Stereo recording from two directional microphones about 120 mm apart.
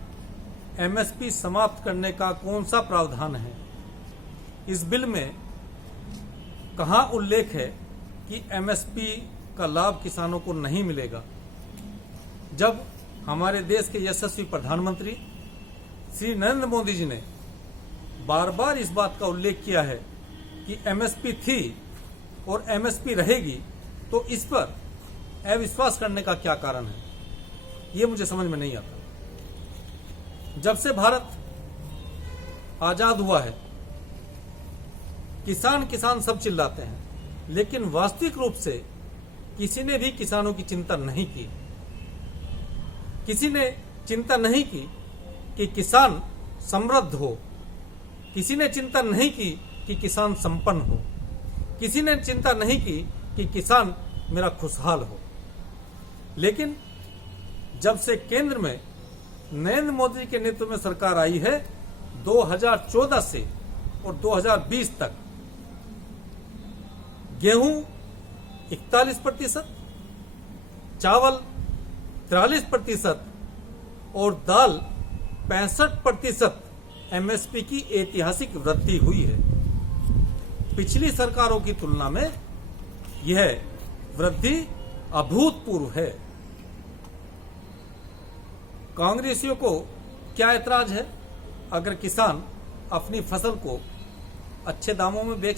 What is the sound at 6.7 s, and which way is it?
A man's voice, 20° left (ahead or behind).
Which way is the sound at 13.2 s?
20° left (ahead or behind).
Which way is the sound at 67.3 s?
20° left (ahead or behind).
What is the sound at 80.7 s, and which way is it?
Speech, 25° left (ahead or behind).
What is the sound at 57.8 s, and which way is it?
A man's voice, 25° left (ahead or behind).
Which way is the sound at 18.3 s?
20° left (ahead or behind).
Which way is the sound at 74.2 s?
20° left (ahead or behind).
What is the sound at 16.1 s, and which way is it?
A man's voice, 20° left (ahead or behind).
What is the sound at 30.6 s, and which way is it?
A man's voice, 20° left (ahead or behind).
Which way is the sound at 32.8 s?
20° left (ahead or behind).